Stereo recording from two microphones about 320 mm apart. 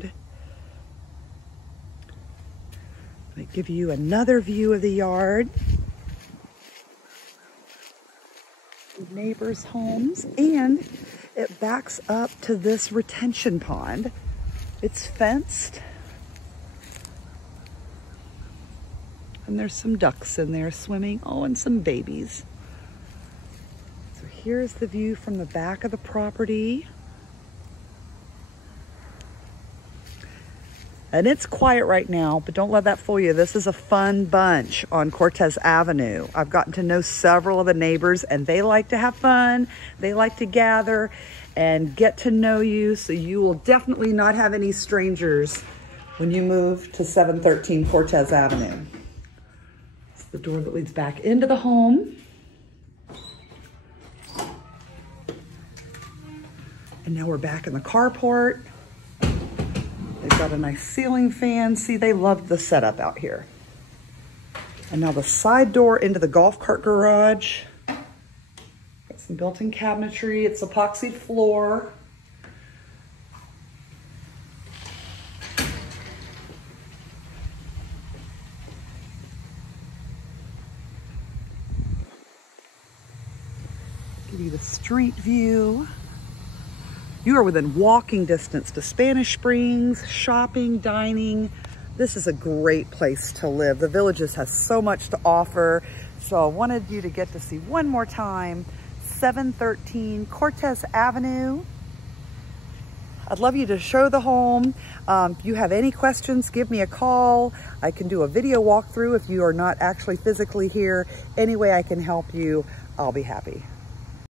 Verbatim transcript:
I give you another view of the yard. Neighbors' homes, and it backs up to this retention pond. It's fenced, and there's some ducks in there swimming. Oh, and some babies. So here's the view from the back of the property. And it's quiet right now, but don't let that fool you. This is a fun bunch on Cortez Avenue. I've gotten to know several of the neighbors, and they like to have fun. They like to gather and get to know you, so you will definitely not have any strangers when you move to seven thirteen Cortez Avenue. It's the door that leads back into the home. And now we're back in the carport. They've got a nice ceiling fan. See, they loved the setup out here. And now the side door into the golf cart garage. Got some built-in cabinetry. It's epoxy floor. Give you the street view. You are within walking distance to Spanish Springs, shopping, dining. This is a great place to live. The Villages has so much to offer. So I wanted you to get to see one more time, seven thirteen Cortez Avenue. I'd love you to show the home. Um, if you have any questions, give me a call. I can do a video walkthrough if you are not actually physically here. Any way I can help you, I'll be happy.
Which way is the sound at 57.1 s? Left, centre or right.
Right.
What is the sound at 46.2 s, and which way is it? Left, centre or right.
Speech, centre.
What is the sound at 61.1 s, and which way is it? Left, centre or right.
Speech, centre.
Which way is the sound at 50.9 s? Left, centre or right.
Right.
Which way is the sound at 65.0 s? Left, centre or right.
Centre.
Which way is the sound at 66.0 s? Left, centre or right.
Right.